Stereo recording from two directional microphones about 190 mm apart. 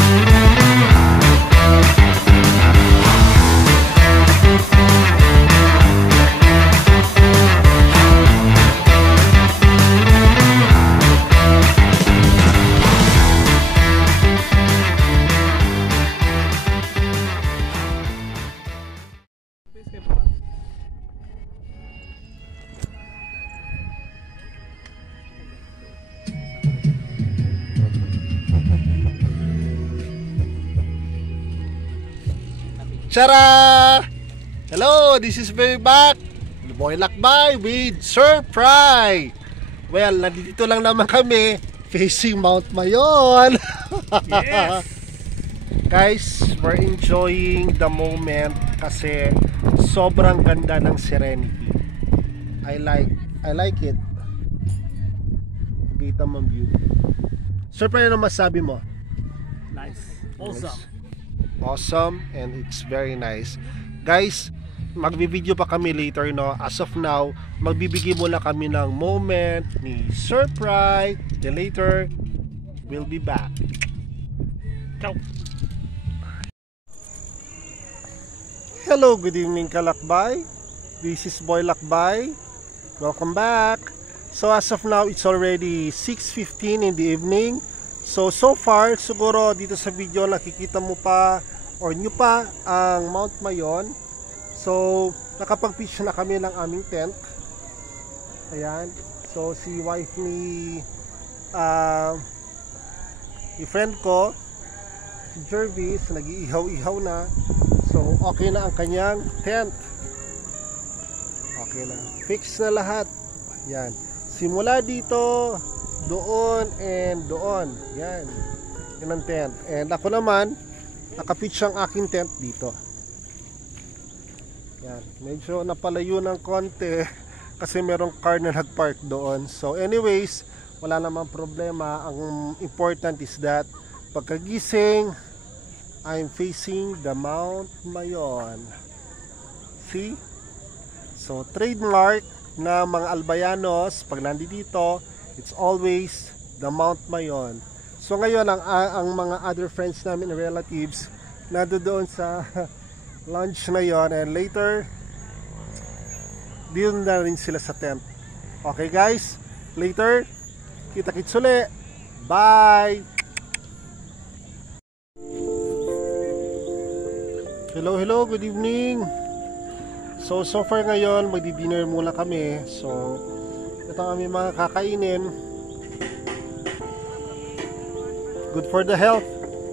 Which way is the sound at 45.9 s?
20° right (ahead or behind).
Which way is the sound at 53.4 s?
25° right (ahead or behind).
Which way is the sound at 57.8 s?
60° right (ahead or behind).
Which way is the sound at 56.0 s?
15° right (ahead or behind).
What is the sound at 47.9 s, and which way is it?
Speech, 30° right (ahead or behind).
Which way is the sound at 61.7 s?
5° right (ahead or behind).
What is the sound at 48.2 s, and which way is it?
Speech, 10° right (ahead or behind).